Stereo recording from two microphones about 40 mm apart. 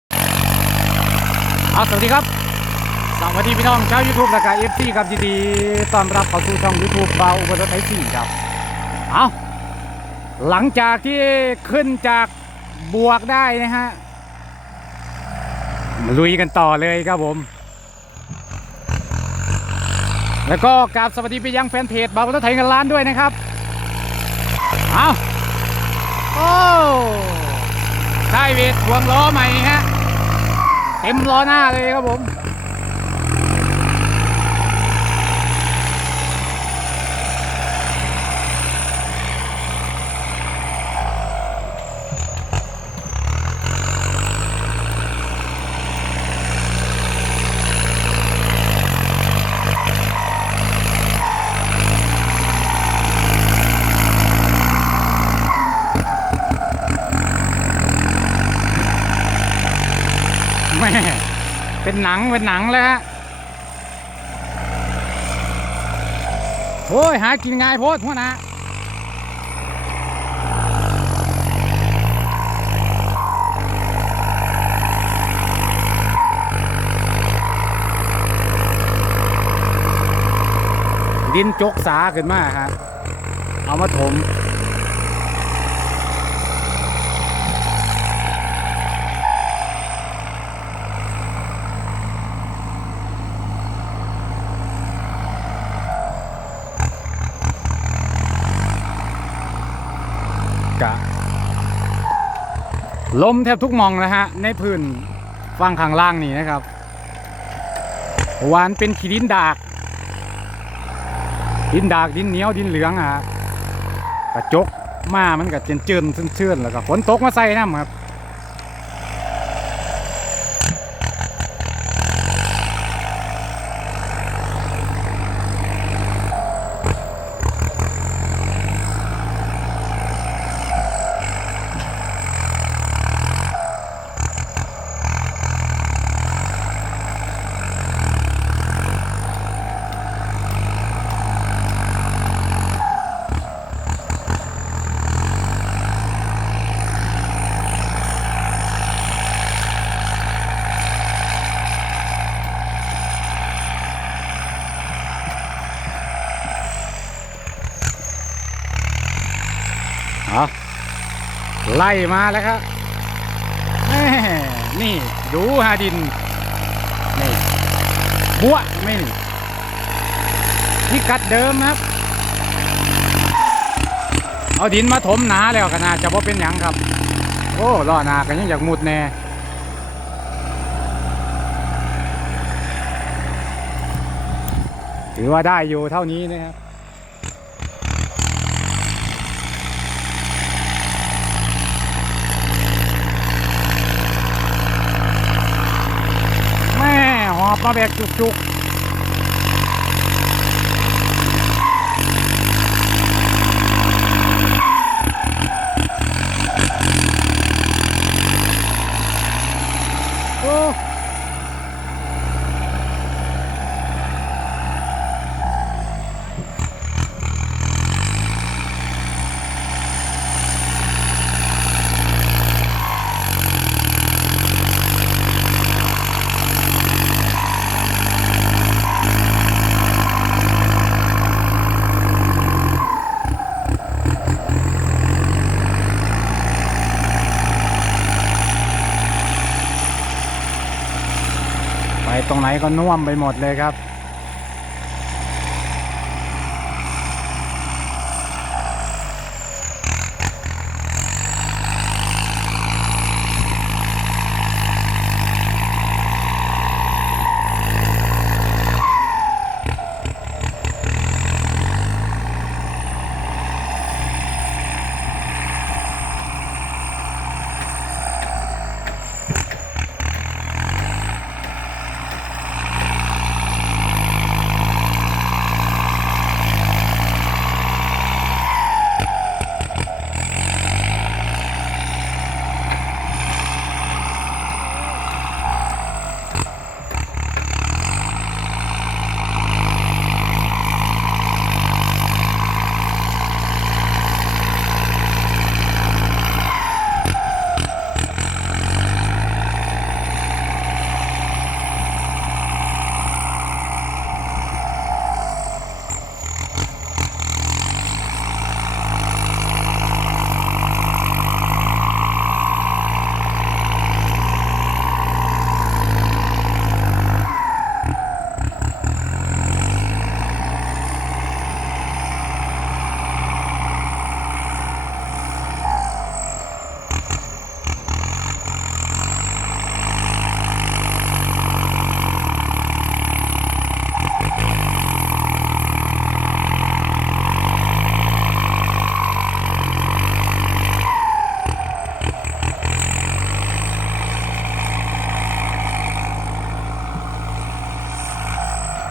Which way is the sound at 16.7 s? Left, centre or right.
Left.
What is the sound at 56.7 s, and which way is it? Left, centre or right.
Vehicle, right.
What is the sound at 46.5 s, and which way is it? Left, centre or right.
Vehicle, centre.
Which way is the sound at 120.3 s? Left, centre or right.
Centre.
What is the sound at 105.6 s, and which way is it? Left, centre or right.
Speech, left.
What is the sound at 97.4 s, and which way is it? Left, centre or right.
Vehicle, right.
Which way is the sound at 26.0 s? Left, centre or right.
Centre.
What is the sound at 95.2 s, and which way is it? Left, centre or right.
Vehicle, centre.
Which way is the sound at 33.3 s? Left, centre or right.
Right.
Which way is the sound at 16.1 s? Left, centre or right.
Left.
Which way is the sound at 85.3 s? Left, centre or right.
Right.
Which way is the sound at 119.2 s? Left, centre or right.
Centre.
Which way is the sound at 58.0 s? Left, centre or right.
Right.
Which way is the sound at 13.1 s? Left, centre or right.
Left.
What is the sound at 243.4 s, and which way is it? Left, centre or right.
Speech, left.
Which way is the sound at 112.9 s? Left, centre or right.
Left.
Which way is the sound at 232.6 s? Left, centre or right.
Right.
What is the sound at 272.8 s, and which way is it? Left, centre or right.
Vehicle, right.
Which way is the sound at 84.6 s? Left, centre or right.
Right.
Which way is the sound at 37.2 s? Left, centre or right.
Centre.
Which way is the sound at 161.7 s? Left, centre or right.
Centre.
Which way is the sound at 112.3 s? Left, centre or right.
Left.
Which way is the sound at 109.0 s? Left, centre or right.
Left.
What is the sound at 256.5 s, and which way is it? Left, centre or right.
Vehicle, left.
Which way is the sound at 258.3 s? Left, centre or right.
Left.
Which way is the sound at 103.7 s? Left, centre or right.
Left.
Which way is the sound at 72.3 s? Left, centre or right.
Right.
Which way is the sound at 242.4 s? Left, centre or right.
Left.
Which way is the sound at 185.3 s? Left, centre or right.
Left.